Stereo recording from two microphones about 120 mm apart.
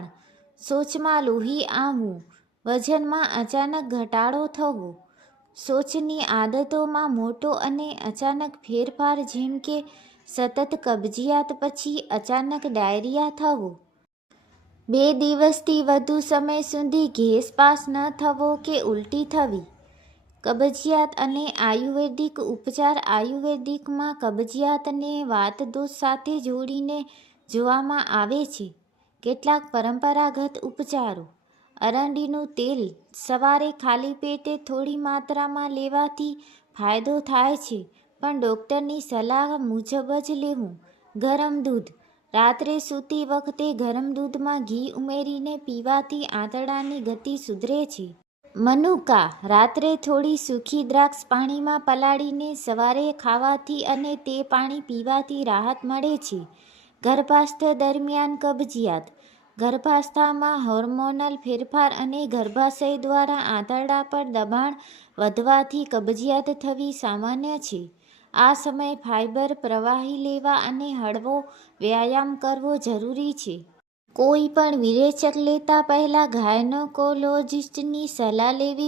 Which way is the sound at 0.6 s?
40° right (ahead or behind).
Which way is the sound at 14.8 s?
40° right (ahead or behind).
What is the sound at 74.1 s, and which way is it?
Speech, 45° right (ahead or behind).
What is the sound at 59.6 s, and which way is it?
A woman's voice, 60° right (ahead or behind).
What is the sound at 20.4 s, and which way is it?
A woman's voice, 45° right (ahead or behind).